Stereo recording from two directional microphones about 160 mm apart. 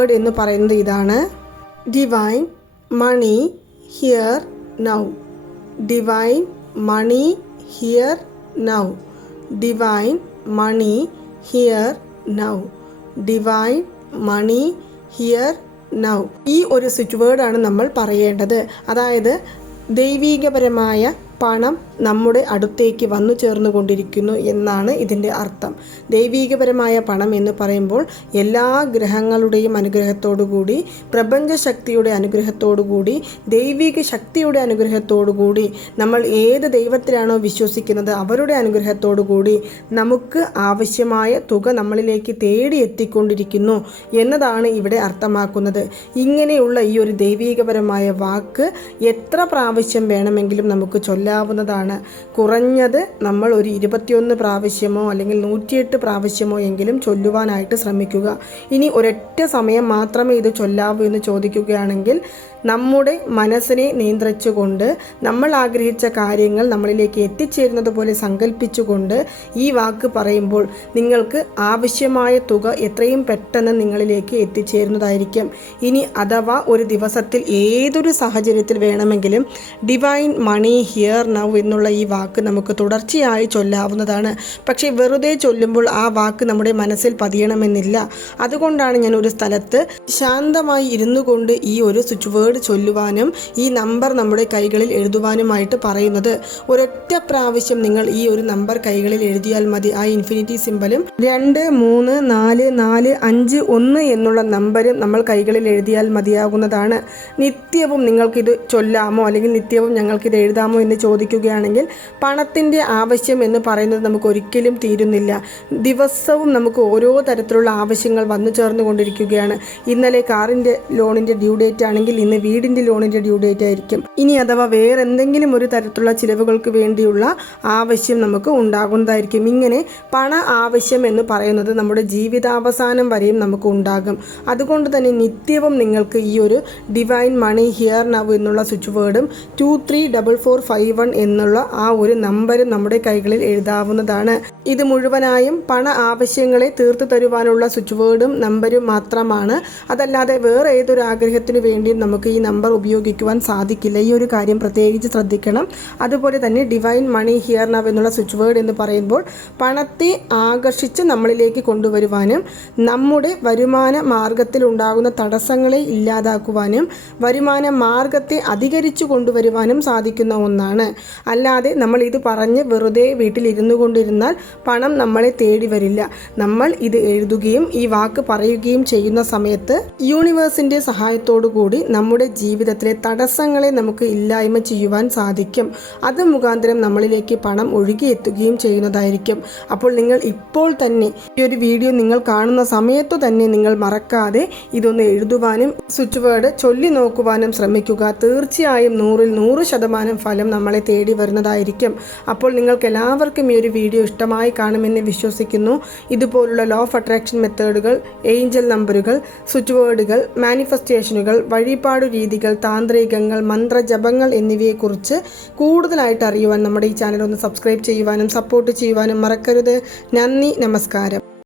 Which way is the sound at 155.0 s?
25° left (ahead or behind).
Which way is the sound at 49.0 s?
10° left (ahead or behind).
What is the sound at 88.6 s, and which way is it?
A woman's voice, 10° left (ahead or behind).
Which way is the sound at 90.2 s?
20° left (ahead or behind).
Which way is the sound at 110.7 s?
15° left (ahead or behind).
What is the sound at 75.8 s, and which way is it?
A woman's voice, 10° left (ahead or behind).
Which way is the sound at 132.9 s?
15° left (ahead or behind).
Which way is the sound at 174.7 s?
10° left (ahead or behind).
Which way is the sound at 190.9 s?
20° left (ahead or behind).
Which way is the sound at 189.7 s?
15° left (ahead or behind).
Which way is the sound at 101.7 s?
10° left (ahead or behind).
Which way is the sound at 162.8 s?
5° left (ahead or behind).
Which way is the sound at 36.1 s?
15° left (ahead or behind).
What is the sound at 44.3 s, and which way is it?
A woman's voice, 10° left (ahead or behind).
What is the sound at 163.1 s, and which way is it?
A woman's voice, 25° left (ahead or behind).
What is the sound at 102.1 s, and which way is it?
A woman's voice, 20° left (ahead or behind).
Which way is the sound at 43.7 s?
15° left (ahead or behind).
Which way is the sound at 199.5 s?
10° left (ahead or behind).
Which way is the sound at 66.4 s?
20° left (ahead or behind).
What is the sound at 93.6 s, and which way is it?
A woman's voice, 20° left (ahead or behind).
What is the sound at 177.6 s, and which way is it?
A woman's voice, 5° left (ahead or behind).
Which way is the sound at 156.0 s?
15° left (ahead or behind).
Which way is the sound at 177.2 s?
20° left (ahead or behind).